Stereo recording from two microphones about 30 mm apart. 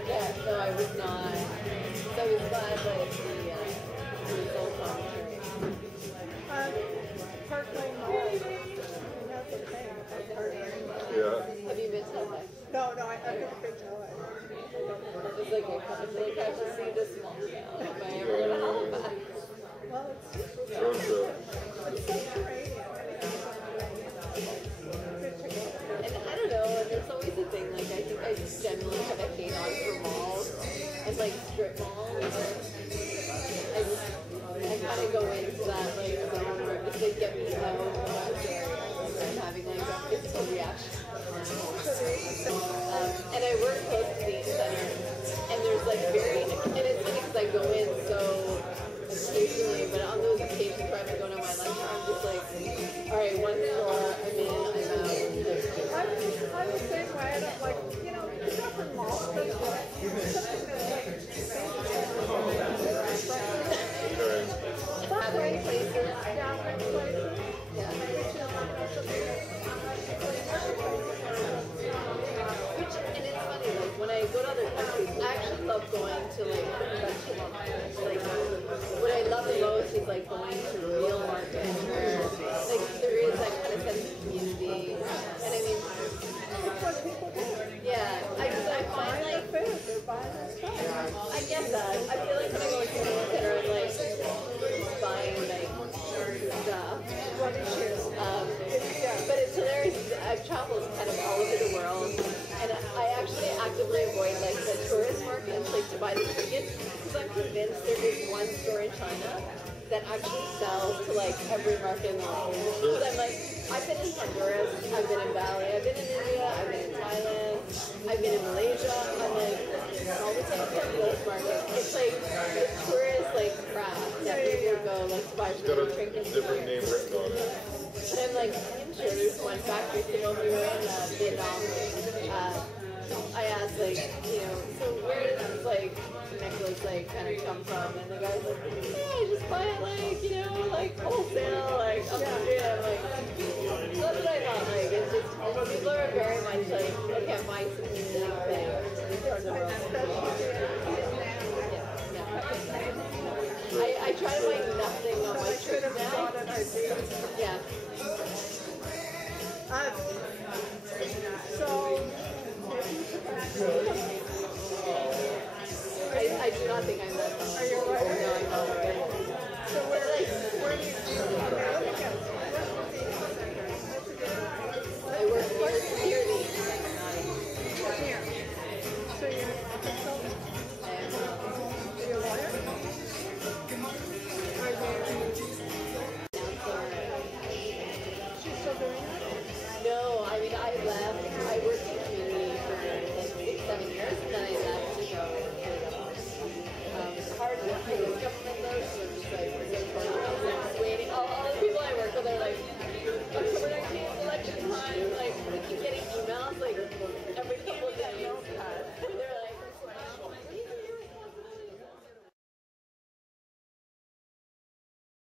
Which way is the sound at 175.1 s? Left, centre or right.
Centre.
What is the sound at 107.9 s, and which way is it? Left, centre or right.
Music, centre.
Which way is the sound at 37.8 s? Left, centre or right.
Centre.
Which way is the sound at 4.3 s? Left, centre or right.
Centre.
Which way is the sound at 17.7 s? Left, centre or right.
Centre.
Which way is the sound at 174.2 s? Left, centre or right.
Centre.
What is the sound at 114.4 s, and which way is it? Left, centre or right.
Speech, centre.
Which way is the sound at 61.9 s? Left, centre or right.
Centre.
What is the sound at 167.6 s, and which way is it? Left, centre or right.
Chatter, centre.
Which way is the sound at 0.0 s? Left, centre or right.
Centre.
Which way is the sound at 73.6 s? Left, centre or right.
Centre.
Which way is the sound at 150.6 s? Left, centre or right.
Centre.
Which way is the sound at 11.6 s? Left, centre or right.
Centre.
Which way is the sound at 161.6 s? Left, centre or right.
Centre.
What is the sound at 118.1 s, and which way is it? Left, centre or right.
Speech, centre.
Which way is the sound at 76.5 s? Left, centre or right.
Centre.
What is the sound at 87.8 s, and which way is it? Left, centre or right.
Chatter, centre.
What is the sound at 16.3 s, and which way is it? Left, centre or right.
Speech, centre.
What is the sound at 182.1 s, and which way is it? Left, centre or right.
Chatter, centre.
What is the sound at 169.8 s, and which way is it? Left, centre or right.
Music, centre.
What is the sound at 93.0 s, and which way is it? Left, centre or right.
Music, centre.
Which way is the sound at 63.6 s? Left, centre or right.
Centre.